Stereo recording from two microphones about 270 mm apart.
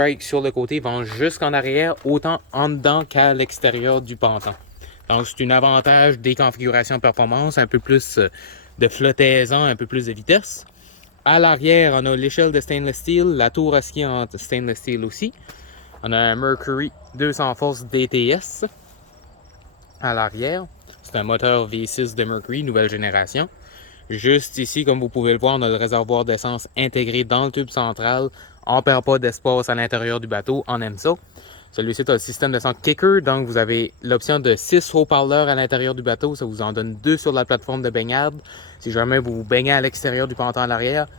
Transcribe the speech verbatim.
sur le côté vont jusqu'en arrière, autant en dedans qu'à l'extérieur du pantant. Donc, c'est un avantage des configurations performance, un peu plus de flottaison, un peu plus de vitesse. À l'arrière, on a l'échelle de stainless steel, la tour à ski en stainless steel aussi. On a un Mercury deux cents forces D T S à l'arrière. C'est un moteur V six de Mercury, nouvelle génération. Juste ici, comme vous pouvez le voir, on a le réservoir d'essence intégré dans le tube central. On ne perd pas d'espace à l'intérieur du bateau, on aime ça. Celui-ci a le système de son kicker, donc vous avez l'option de six haut-parleurs à l'intérieur du bateau. Ça vous en donne deux sur la plateforme de baignade. Si jamais vous vous baignez à l'extérieur du pantant à l'arrière,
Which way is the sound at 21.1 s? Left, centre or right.
Left.